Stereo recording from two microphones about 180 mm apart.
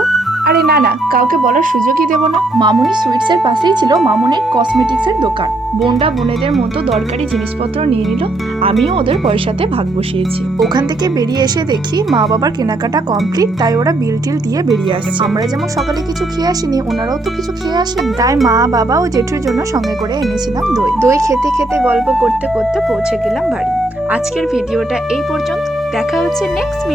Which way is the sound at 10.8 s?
25° right (ahead or behind).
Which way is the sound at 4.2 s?
25° right (ahead or behind).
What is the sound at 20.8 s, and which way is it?
Speech, 15° right (ahead or behind).